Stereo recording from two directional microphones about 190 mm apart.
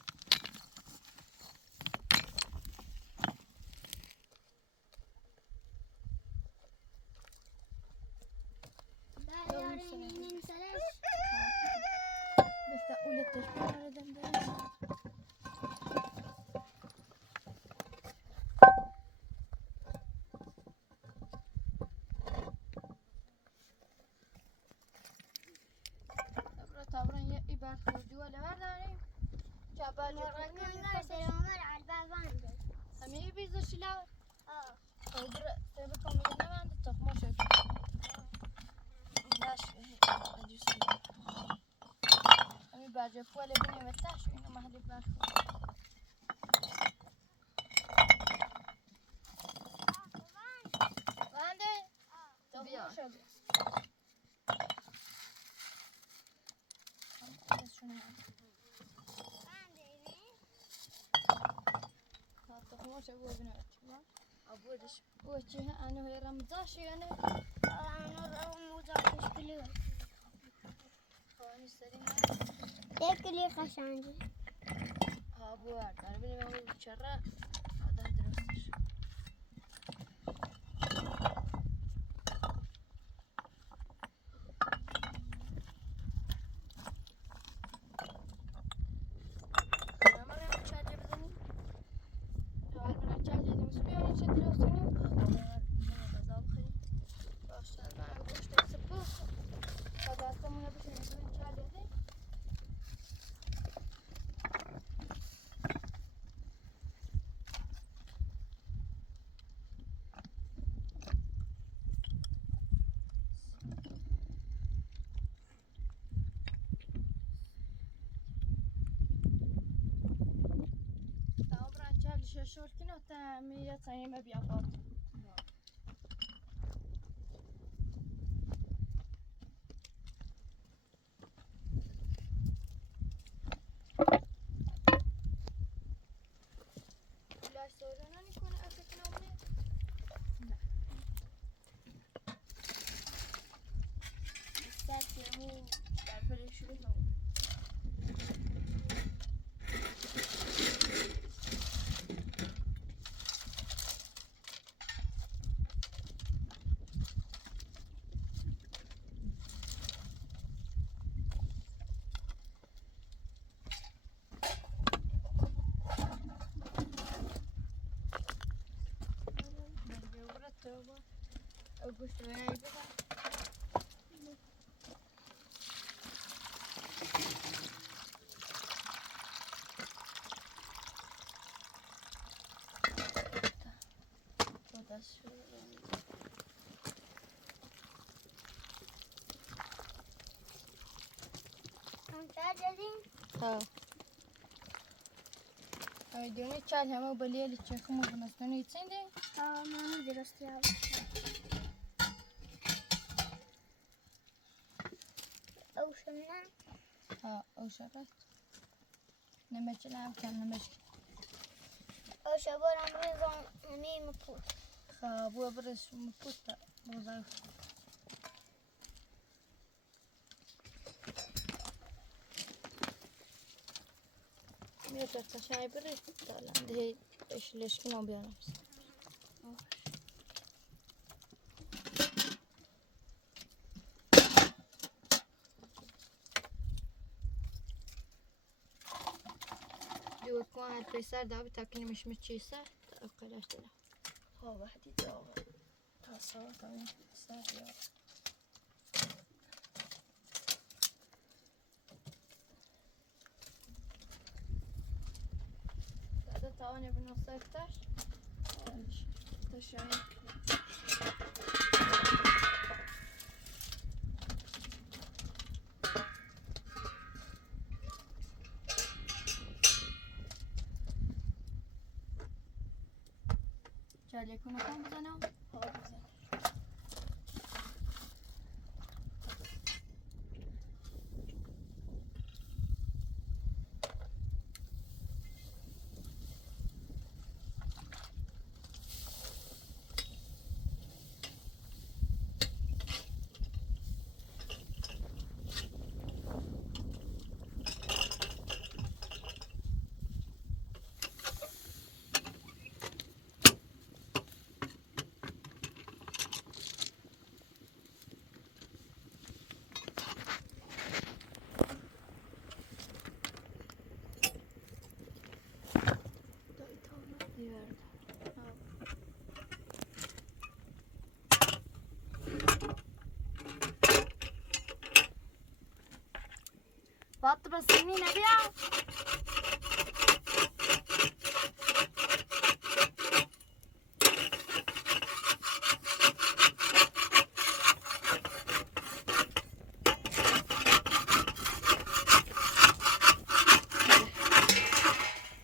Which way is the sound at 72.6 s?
45° right (ahead or behind).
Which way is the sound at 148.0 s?
70° right (ahead or behind).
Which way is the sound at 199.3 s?
45° right (ahead or behind).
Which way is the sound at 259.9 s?
10° right (ahead or behind).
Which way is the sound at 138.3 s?
40° left (ahead or behind).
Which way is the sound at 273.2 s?
15° right (ahead or behind).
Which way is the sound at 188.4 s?
Centre (ahead or behind).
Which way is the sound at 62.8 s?
35° right (ahead or behind).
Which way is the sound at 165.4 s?
20° right (ahead or behind).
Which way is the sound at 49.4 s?
30° right (ahead or behind).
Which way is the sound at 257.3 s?
10° right (ahead or behind).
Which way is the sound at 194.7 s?
45° right (ahead or behind).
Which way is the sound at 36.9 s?
Centre (ahead or behind).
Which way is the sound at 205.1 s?
40° right (ahead or behind).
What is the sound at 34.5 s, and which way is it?
Horse, 15° right (ahead or behind).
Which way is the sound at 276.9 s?
20° left (ahead or behind).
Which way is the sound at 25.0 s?
40° right (ahead or behind).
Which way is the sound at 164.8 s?
30° right (ahead or behind).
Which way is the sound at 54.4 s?
25° right (ahead or behind).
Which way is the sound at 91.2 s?
Centre (ahead or behind).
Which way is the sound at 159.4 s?
5° left (ahead or behind).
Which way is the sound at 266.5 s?
20° right (ahead or behind).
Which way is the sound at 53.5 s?
30° right (ahead or behind).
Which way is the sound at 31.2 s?
35° right (ahead or behind).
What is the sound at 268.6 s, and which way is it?
Cowbell, 15° right (ahead or behind).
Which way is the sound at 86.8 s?
15° left (ahead or behind).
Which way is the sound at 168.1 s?
Centre (ahead or behind).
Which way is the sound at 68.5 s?
5° right (ahead or behind).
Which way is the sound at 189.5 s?
5° right (ahead or behind).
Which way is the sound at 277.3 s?
5° left (ahead or behind).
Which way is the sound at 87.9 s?
5° right (ahead or behind).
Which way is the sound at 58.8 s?
20° right (ahead or behind).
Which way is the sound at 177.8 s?
Centre (ahead or behind).